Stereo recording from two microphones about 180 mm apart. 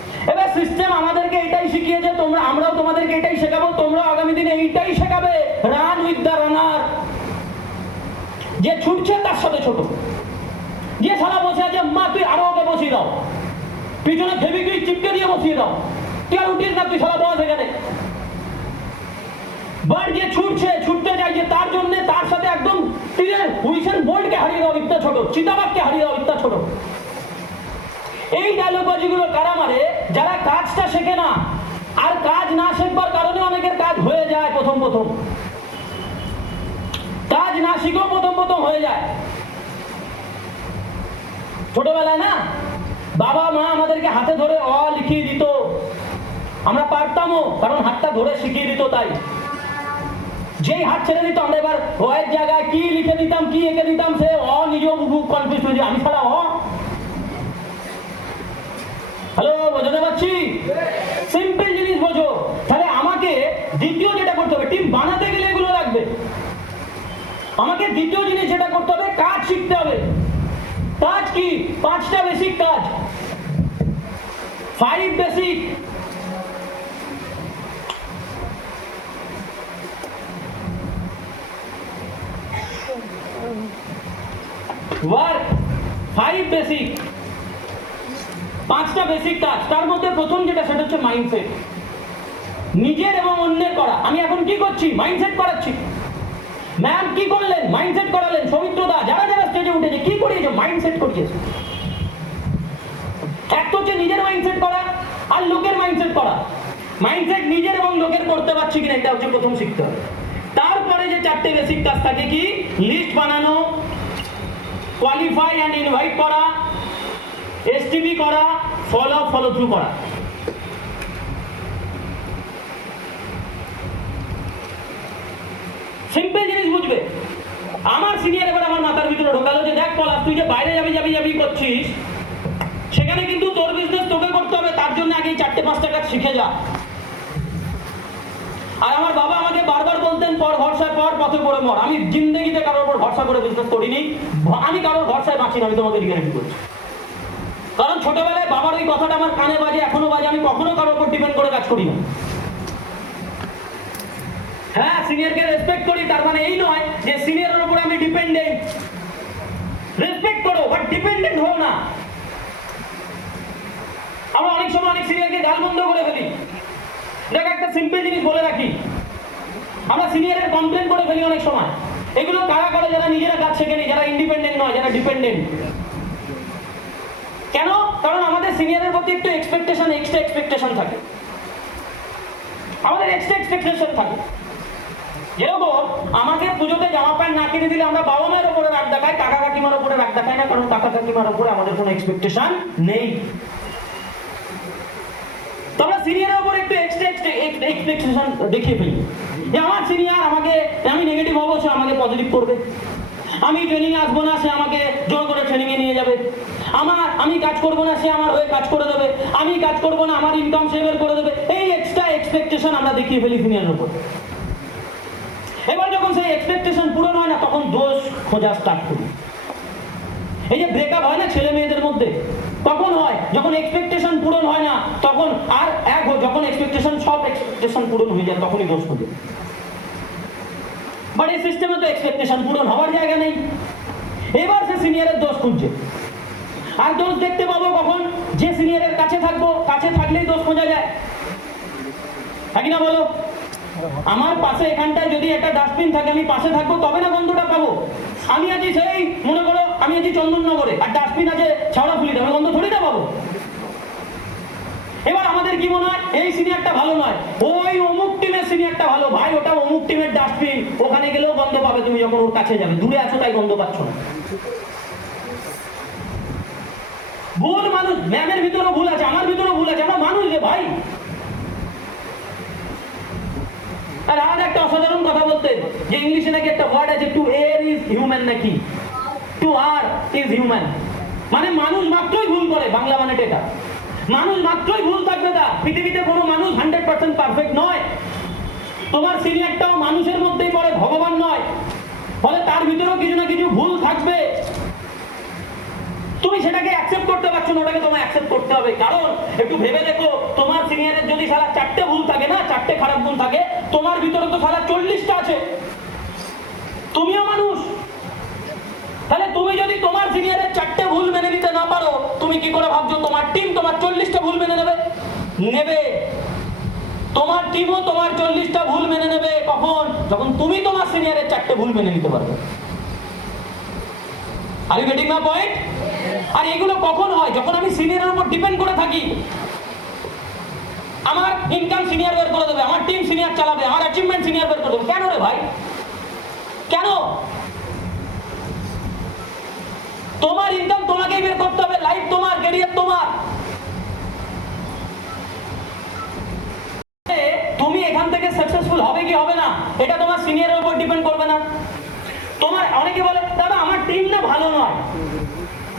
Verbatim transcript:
এবার সিস্টেম আমাদেরকে এটাই শিখিয়েছে, তোমরা আমরাও তোমাদেরকে এটাই শেখাবো, তোমরা আগামী দিনে এইটাই শেখাবে, রান উইথ দ্য রানার। যে ছুটছে তার সাথে ছোট, যে সারা বসে আছে মা তুই আরো ওকে বসিয়ে দাও, পিছনে ফেবিকুইক চিপকে দিয়ে বসিয়ে দাও, তুই আর উঠিস না, তুই সারা বস এখানে। বাট যে ছুটছে, ছুটতে চাইছে, তার জন্য তার সাথে একদম তীরের হুইসেল বোল্টকে হারিয়ে দাও ইত্যা ছোট, চিতাবাঘকে হারিয়ে দাও ইত্যা ছোট। এই ডায়লগবাজিগুলো কারা মারে? যারা কাজটা শেখে না, আর কাজ না শেখবার কারণে অনেকের কাজ হয়ে যায় প্রথম প্রথম, কাজ না শিখেও প্রথম প্রথম হয়ে যায়। ছোটবেলায় না বাবা মা আমাদেরকে হাতে ধরে অ লিখিয়ে দিত, আমরা পারতামও, কারণ হাতটা ধরে শিখিয়ে দিত। তাই যেই হাত ছেড়ে দিত আমরা এবার অয়ের জায়গায় কি লিখে দিতাম, কি এঁকে দিতাম, সে অ নিজেও খুব কনফিউজ হয়ে যায়, আমি ছাড়া অ। হ্যালো, বোঝাতে পারছি? সিম্পল জিনিস বোঝো। তাহলে আমাকে দ্বিতীয় যেটা করতে হবে, টিম বানাতে গেলে এগুলো লাগবে। আমাকে দ্বিতীয় জিনিস যেটা করতে হবে, কাজ শিখতে হবে। কাজ কি? পাঁচটা বেসিক কাজ, five basic. Work, five basic, পাঁচটা বেসিক কাজ। তার মধ্যে প্রথম যেটা সেটা হচ্ছে মাইন্ডসেট, নিজের এবং অন্যের করা। আমি এখন কি করছি? মাইন্ডসেট করাচ্ছি। ম্যাম কি করলেন? মাইন্ডসেট করালেন। সৌমিত্রদা যারা যারা স্টেজে উঠেছে কি করিয়েছে? মাইন্ডসেট করিয়েছে। এক তো হচ্ছে নিজের মাইন্ডসেট করা আর লোকের মাইন্ডসেট করা। মাইন্ডসেট নিজের এবং লোকের করতে পারছি কিনা এটা হচ্ছে প্রথম শিখতে হবে। তারপরে যে চারটে বেসিক কাজ থাকে, কি? লিস্ট বানানো, কোয়ালিফাই অ্যান্ড ইনভাইট করা, এসটিপি করা, ফলো ফলো থ্রু করা। সিম্পল জিনিস বুঝবে। আমার সিনিয়র এবার আমার মাথার ভিতরে ঢোকালো যে দেখ পলাশ, তুই যে বাইরে যাবি যাবি যাবি করছিস, সেখানে কিন্তু তোর বিজনেস তোকে করতে হবে, তার জন্য আগে চারটে পাঁচটা কাজ শিখে যা। আর আমার বাবা আমাকে বারবার বলতেন পর ভরসায় পর, পথে পড়ে মর। আমি জিন্দগিতে কারোর উপর ভরসা করে বিজনেস করিনি, আমি কারোর ভরসায় বাঁচি না, আমি তোমাদের গ্যারান্টি করছি। কারণ ছোটবেলায় বাবার ওই কথাটা আমার কানে বাজে, এখনো বাজে। আমি কখনো কারোর উপর ডিপেন্ড করে কাজ করি না। হ্যাঁ, সিনিয়রকে রেসপেক্ট করি, তার মানে এই নয় যে সিনিয়রের উপর আমি ডিপেন্ডেন্ট। রেসপেক্ট করো, বাট ডিপেন্ডেন্ট হও না। আমরা অনেক সময় অনেক সিনিয়রকে গাল বন্ধ করে ফেলি। দেখ, একটা সিম্পল জিনিস বলে রাখি, আমরা সিনিয়রের কমপ্লেন করে ফেলি অনেক সময়। এগুলো কারা করে? যারা নিজেরা কাজ শেখেনি, যারা ইন্ডিপেন্ডেন্ট নয়, যারা ডিপেন্ডেন্ট। কেন? কারণ আমাদের সিনিয়রের প্রতি একটু এক্সপেকটেশন, এক্সট্রা এক্সপেকটেশন থাকে। আমাদের এক্সট্রা এক্সপেকটেশন থাকে। যেরকম আমাকে পুজোতে জামা প্যান্ট না কিনে দিলে আমরা বাবা মায়ের উপরে রাগ দেখাই, কাকা কাকিমার উপরে রাগ দেখাই না, কারণ কাকা কাকিমার উপরে আমাদের কোনো এক্সপেকটেশন নেই। তো আমরা সিনিয়রের উপর একটু এক্সট্রা এক্সপেকটেশন দেখিয়ে ফেলি যে আমার সিনিয়র আমাকে, আমি নেগেটিভ হবো সে আমাকে পজিটিভ করবে, আমি ট্রেনিংয়ে আসবো না সে আমাকে জোর করে ট্রেনিংয়ে নিয়ে যাবে, আমার আমি কাজ করবো না সে আমার হয়ে কাজ করে দেবে, আমি কাজ করবো না আমার ইনকাম সে বের করে দেবে। এই এক্সট্রা এক্সপেকটেশন আমরা দেখিয়ে ফেলি সিনিয়রের উপর। এবার যখন সেই এক্সপেকটেশন পূরণ হয় না তখন দোষ খোঁজা স্টার্ট করি। এই যে ব্রেকআপ হয় না ছেলে মেয়েদের মধ্যে, তখন হয় যখন এক্সপেকটেশন পূরণ হয় না, তখন আর এক যখন এক্সপেকটেশন সব এক্সপেকটেশন পূরণ হয়ে যায় তখনই দোষ খোঁজে। বাট এই সিস্টেমে তো এক্সপেকটেশন পূরণ হওয়ার জায়গা নেই, এবার সে সিনিয়রের দোষ খুঁজছে। আর দোষ দেখতে পাবো কখন? যে সিনিয়রের কাছে থাকবো, কাছে থাকলেই দোষ খোঁজা যায়, নাকি না বলো? আমার পাশে এখানটায় যদি একটা ডাস্টবিন থাকে আমি পাশে থাকবো তবে না গন্ধটা পাবো। আমি আছি সেই মনে করো আমি আছি চন্দননগরে আর ডাস্টবিন আছে ছাওড়াফুলিতে, আমি গন্ধ থরিটা পাবো। এবার আমাদের কি মনে হয় এই সিনিয়রটা ভালো নয়, ওই অমুক টিমের সিনিয়রটা ভালো। ভাই ওটা অমুক টিমের ডাস্টবিন, ওখানে গেলেও গন্ধ পাবে তুমি যখন ওর কাছে যাবে, দূরে আছো তাই গন্ধ পাচ্ছ না। ভুল মানুষ, ম্যামের ভিতরেও ভুল আছে, আমার ভিতরেও ভুল আছে, আমরা মানুষ রে ভাই। আর আজ একটা অসাধারণ কথা বলতে যে ইংলিশে নাকি একটা ওয়ার্ড আছে টু এর ইজ হিউম্যান, নাকি টু আর ইজ হিউম্যান, মানে মানুষ মাত্রই ভুল করে। বাংলা মানে এটা মানুষ মাত্রই ভুল থাকবে তা, পৃথিবীতে কোনো মানুষ হান্ড্রেড পার্সেন্ট পারফেক্ট নয়। তোমার সিনিয়রটাও মানুষের মধ্যেই পড়ে, ভগবান নয়, ফলে তার ভিতরেও কিছু না কিছু ভুল থাকবে। তুমি সেটাকে অ্যাকসেপ্ট করতে পারছো না, ওটাকে তোমায় অ্যাকসেপ্ট করতে হবে। কারণ একটু ভেবে দেখো, তোমার সিনিয়রের যদি সারা চারটে ভুল থাকে না, চারটে খারাপ গুণ থাকে, তোমার ভিতরে তো সারা চল্লিশটা আছে, তুমিও মানুষ। তাহলে তুমি যদি তোমার সিনিয়রের চারটে ভুল মেনে নিতে না পারো, তুমি কি করে ভাবছো তোমার টিম তোমার চল্লিশটা ভুল মেনে নেবে? নেবে। তোমার টিমও তোমার চল্লিশটা ভুল মেনে নেবে কখন? যখন তুমি তোমার সিনিয়রের চারটে ভুল মেনে নিতে পারবে। Are you getting my point? আর এগুলো কখন হয়? যখন আমি সিনিয়রের উপর ডিপেন্ড করে থাকি। আমার ইনকাম সিনিয়র বের করে দেবে, আমার টিম সিনিয়র চালাবে, আমার অ্যাচিভমেন্ট সিনিয়র বের করে দেবে। কেন রে ভাই? কেন? তোমার ইনকাম তোমাকেই বের করতে হবে, লাইফ তোমার, ক্যারিয়ার তোমার। তুমি এখান থেকে সাকসেসফুল হবে কি হবে না এটা তোমার সিনিয়রের উপর ডিপেন্ড করবে না। তোমার অনেকে বলে দাদা আমার টিম না ভালো নয়,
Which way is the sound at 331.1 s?
35° left (ahead or behind).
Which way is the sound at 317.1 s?
30° left (ahead or behind).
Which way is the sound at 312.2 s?
25° left (ahead or behind).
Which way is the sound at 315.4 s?
10° right (ahead or behind).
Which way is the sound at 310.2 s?
30° left (ahead or behind).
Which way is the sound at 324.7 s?
35° left (ahead or behind).